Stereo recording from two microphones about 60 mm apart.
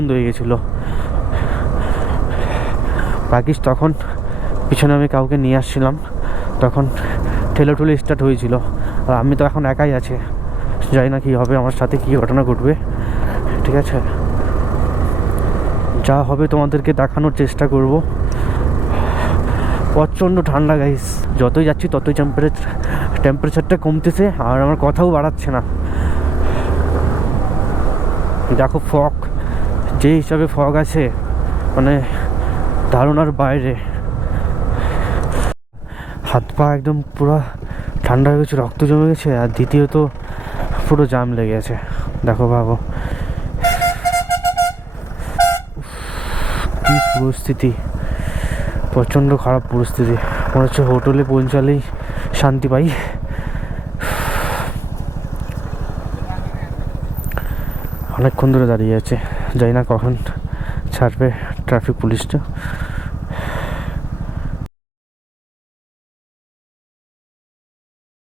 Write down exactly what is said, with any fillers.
বন্ধ হয়ে গেছিলো। ভাগ্যিস তখন পিছনে আমি কাউকে নিয়ে আসছিলাম, তখন ঠেলে ঠুলে স্টার্ট হয়েছিল। আর আমি তো এখন একাই আছি, জানি না কী হবে, আমার সাথে কী ঘটনা ঘটবে। ঠিক আছে, যা হবে তোমাদেরকে দেখানোর চেষ্টা করব। প্রচণ্ড ঠান্ডা গাইস, যতই যাচ্ছি ততই টেম্পারেচার টেম্পারেচারটা কমতেছে, আর আমার কথাও বাড়াচ্ছে না। দেখো ফগ যে হিসাবে ফগ আছে, মানে ধারণার বাইরে। হাত পা একদম পুরো ঠান্ডা হয়ে গেছে, রক্ত জমে গেছে, আর দ্বিতীয়ত পুরো জাম লেগে গেছে। দেখো ভাবো কি পরিস্থিতি, প্রচণ্ড খারাপ পরিস্থিতি। মনে হচ্ছে হোটেলে পৌঁছালেই শান্তি পাই। অনেকক্ষণ ধরে দাঁড়িয়ে আছে, জানি না কখন ছাড়বে ট্রাফিক পুলিশটা।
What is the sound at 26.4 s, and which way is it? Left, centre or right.
Vehicle, left.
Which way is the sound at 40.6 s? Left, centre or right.
Left.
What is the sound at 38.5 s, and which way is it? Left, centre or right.
Speech, left.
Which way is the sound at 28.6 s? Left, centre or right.
Centre.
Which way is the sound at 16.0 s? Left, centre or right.
Left.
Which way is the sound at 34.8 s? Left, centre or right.
Left.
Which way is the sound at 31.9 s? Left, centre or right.
Centre.